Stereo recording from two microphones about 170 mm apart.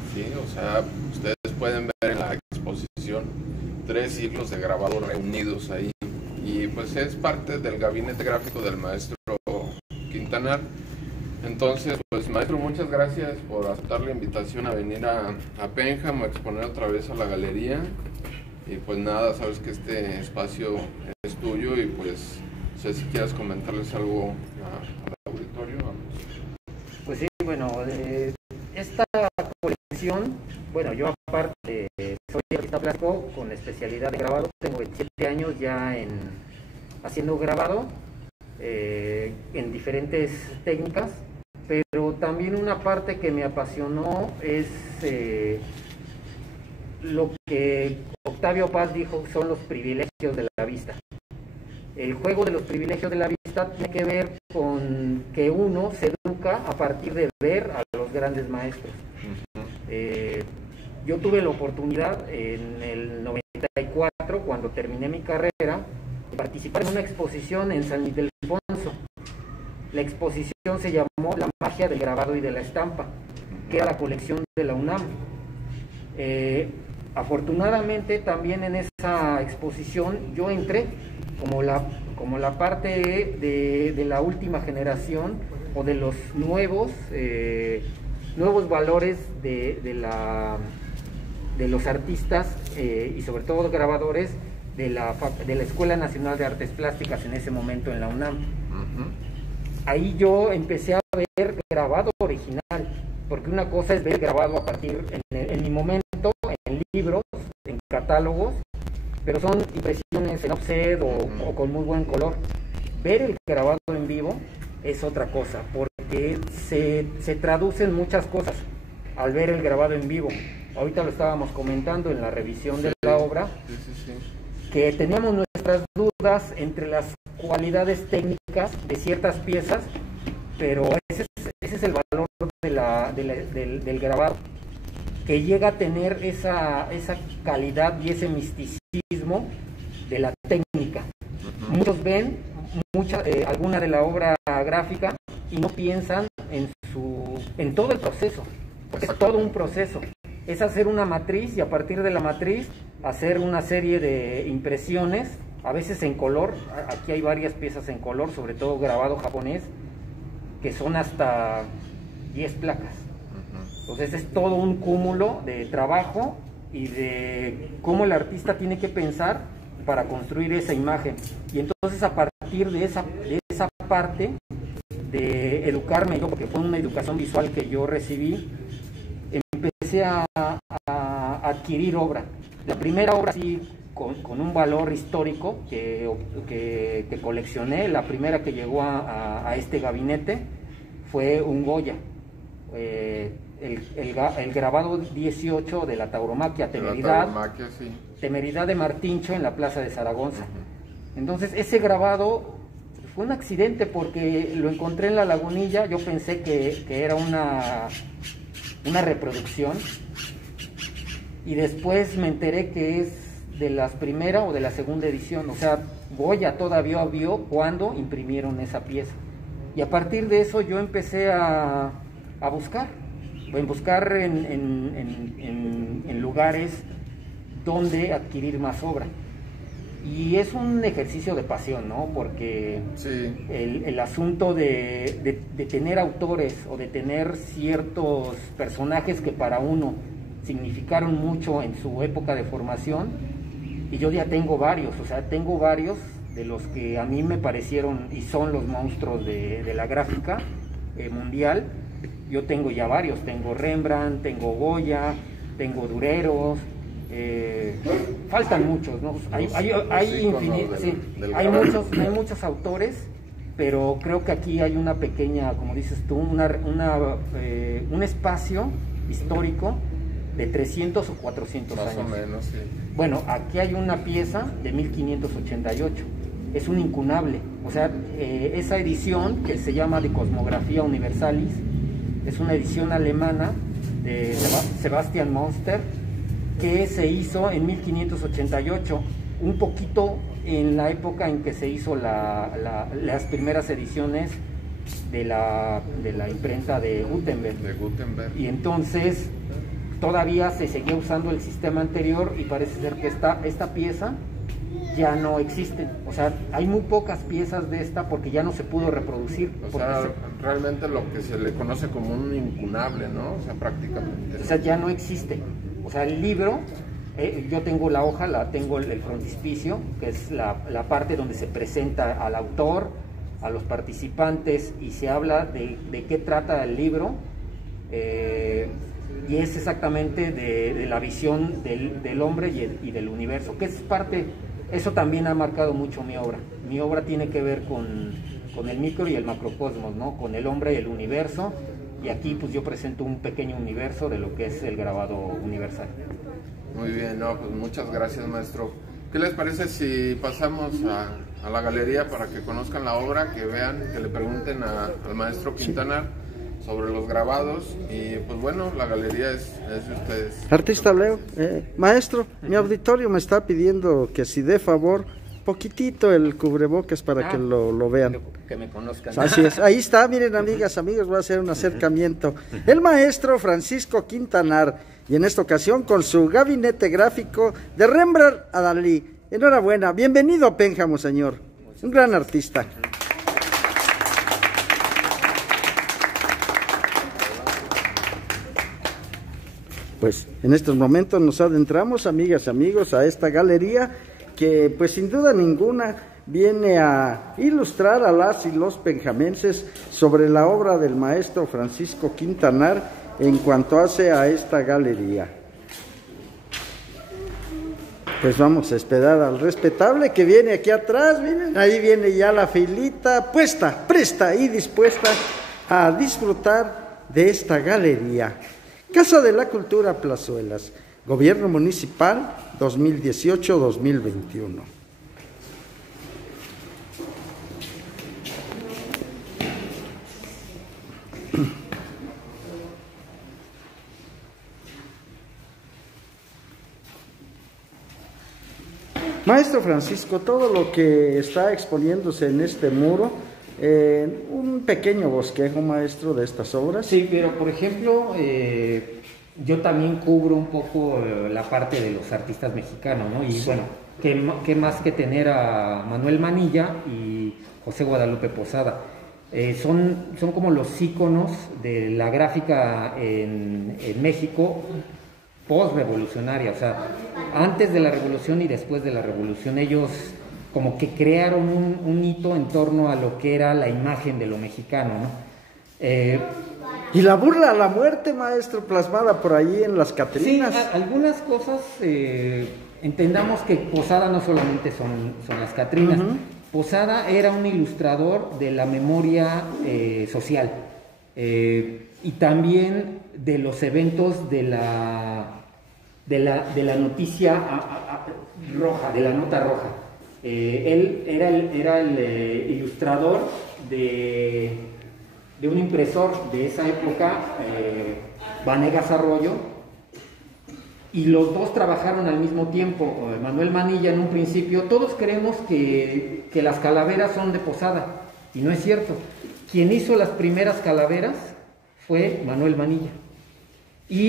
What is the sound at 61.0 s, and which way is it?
Speech, 15° left (ahead or behind).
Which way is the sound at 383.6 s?
25° right (ahead or behind).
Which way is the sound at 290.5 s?
15° left (ahead or behind).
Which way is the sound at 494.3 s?
65° right (ahead or behind).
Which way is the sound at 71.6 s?
10° left (ahead or behind).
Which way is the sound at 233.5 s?
15° left (ahead or behind).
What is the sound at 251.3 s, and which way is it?
A man's voice, 15° left (ahead or behind).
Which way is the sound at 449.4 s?
70° right (ahead or behind).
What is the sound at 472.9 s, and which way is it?
Speech, 75° right (ahead or behind).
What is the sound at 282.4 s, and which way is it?
Speech, 15° left (ahead or behind).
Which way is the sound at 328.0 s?
20° left (ahead or behind).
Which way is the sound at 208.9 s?
15° left (ahead or behind).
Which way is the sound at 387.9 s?
30° right (ahead or behind).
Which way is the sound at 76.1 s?
15° left (ahead or behind).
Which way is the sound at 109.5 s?
Centre (ahead or behind).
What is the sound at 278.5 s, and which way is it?
Speech, 15° left (ahead or behind).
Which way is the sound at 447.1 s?
60° right (ahead or behind).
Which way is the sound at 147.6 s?
15° left (ahead or behind).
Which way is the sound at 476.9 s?
10° right (ahead or behind).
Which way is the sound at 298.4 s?
15° left (ahead or behind).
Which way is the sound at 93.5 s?
5° left (ahead or behind).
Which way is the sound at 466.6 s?
75° right (ahead or behind).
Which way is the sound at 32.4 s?
5° left (ahead or behind).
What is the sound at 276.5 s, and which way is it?
Speech, 15° left (ahead or behind).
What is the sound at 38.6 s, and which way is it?
Speech, 15° left (ahead or behind).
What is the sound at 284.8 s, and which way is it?
Speech, 15° left (ahead or behind).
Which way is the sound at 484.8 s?
60° right (ahead or behind).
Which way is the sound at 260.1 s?
20° right (ahead or behind).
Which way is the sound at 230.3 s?
15° left (ahead or behind).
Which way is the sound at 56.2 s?
10° left (ahead or behind).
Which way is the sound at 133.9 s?
15° left (ahead or behind).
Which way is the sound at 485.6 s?
75° right (ahead or behind).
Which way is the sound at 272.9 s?
15° left (ahead or behind).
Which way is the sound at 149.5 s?
15° left (ahead or behind).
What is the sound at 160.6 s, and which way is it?
Speech, 10° left (ahead or behind).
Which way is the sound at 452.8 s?
70° right (ahead or behind).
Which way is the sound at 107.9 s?
10° left (ahead or behind).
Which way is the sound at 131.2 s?
10° left (ahead or behind).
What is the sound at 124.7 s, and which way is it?
Speech, 15° left (ahead or behind).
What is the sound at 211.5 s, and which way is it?
A woman's voice, 15° left (ahead or behind).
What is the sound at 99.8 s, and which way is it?
Speech, 10° left (ahead or behind).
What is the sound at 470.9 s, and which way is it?
Speech, 75° right (ahead or behind).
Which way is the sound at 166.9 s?
15° left (ahead or behind).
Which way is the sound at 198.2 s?
15° left (ahead or behind).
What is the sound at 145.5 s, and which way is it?
Speech, centre (ahead or behind).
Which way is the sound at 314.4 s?
20° left (ahead or behind).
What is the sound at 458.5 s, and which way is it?
Speech, 70° right (ahead or behind).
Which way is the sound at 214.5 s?
15° left (ahead or behind).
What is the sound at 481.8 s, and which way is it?
Speech, 70° right (ahead or behind).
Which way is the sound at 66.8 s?
10° left (ahead or behind).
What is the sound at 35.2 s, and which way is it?
Speech, 15° left (ahead or behind).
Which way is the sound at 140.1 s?
10° left (ahead or behind).